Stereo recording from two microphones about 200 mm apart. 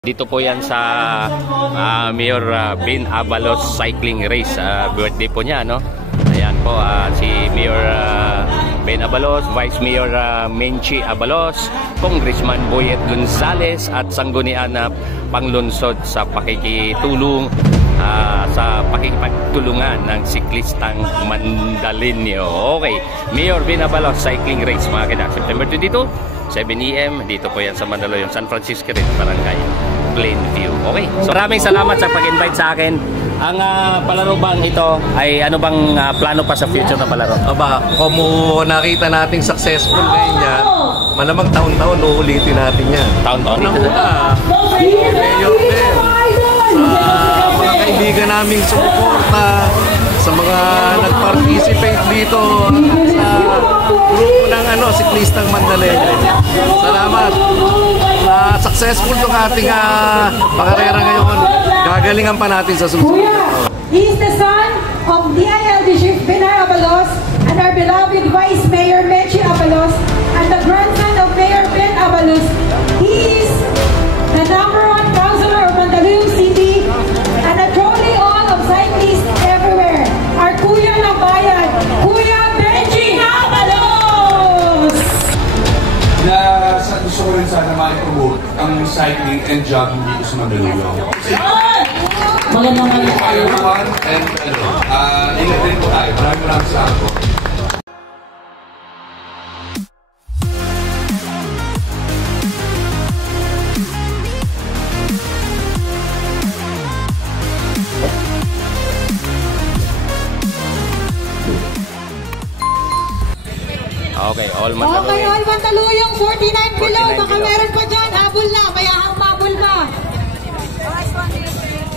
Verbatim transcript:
Dito po yan sa uh, Mayor uh, Ben Avalos Cycling Race, uh, birthday po niya, no? Ayan po uh, si Mayor uh, Ben Avalos, Vice Mayor uh, Menchi Avalos, Congressman Boyet Gonzales at sanggunian na panglunsod sa pakikitulong uh, sa pakikipagtulungan ng siklistang Mandalinyo. Okay, Mayor Ben Avalos Cycling Race mga kina, September twenty-two, seven A M dito po yan sa Mandaluyong, San Francisco rin, Barangay Plainview. Okay, so maraming salamat sa pag-invite sa akin. Ang uh, palaro bang ito ay ano bang uh, plano pa sa future na palaro? Aba, kung nakita nating successful ngayon yan, malamang taon-taon uulitin natin yan. Taon-taon? Una-una, Mayor Ben, sa mga kaibigan naming sumuporta, sa mga nag-participate dito sa grupo ng ano, siklistang Mandalinyo. Salamat. Uh, successful itong ating uh, pakarera ngayon. Gagalingan pa natin sa susunod. He is the son of D I L D Chief Ben Avalos and our beloved Vice Mayor Menchi Avalos and the grandson of Mayor Ben Avalos. He is the number one councilor of Mandaluyong City and a trolley all of cyclists everywhere. Our Kuya ng Bayan, Kuya Menchi Avalos! Na sa gusto ko rin sana ma-promote ang cycling and jogging dito sa Mandaluyong. Magandang everyone and ano, uh, ingat din po tayo. Maraming maraming salamat po. Okay, all Mandaluyong. Okay, all Mandaluyong, forty-nine below. Baka meron pa dyan, habol na, mayahang mabul pa.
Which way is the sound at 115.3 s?
65° left (ahead or behind).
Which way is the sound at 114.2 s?
20° right (ahead or behind).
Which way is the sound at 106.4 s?
Centre (ahead or behind).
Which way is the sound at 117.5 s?
65° left (ahead or behind).